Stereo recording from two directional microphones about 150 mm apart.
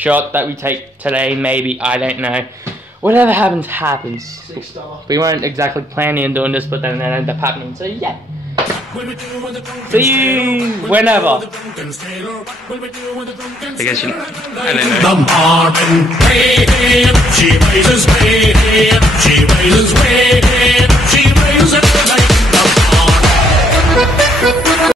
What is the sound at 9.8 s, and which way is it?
Speech, 15° right (ahead or behind).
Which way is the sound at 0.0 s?
10° right (ahead or behind).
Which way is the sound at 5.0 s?
25° right (ahead or behind).